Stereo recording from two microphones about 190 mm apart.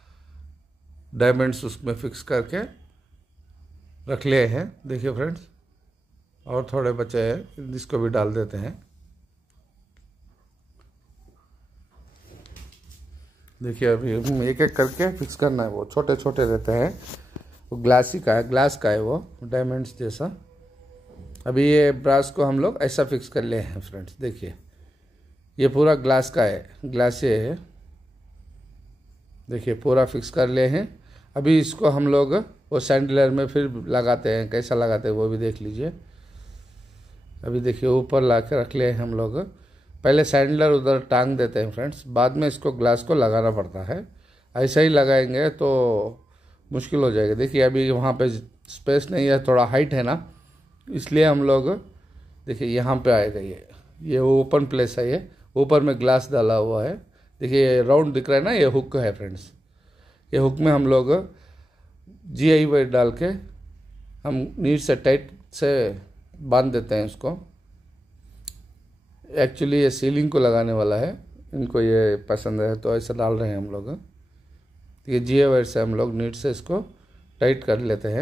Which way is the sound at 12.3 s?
50° left (ahead or behind).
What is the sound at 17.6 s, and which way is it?
Speech, 10° left (ahead or behind).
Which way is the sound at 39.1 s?
10° right (ahead or behind).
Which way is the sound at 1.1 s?
Centre (ahead or behind).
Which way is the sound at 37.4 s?
5° right (ahead or behind).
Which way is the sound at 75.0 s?
Centre (ahead or behind).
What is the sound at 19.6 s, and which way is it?
Speech, centre (ahead or behind).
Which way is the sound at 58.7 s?
5° right (ahead or behind).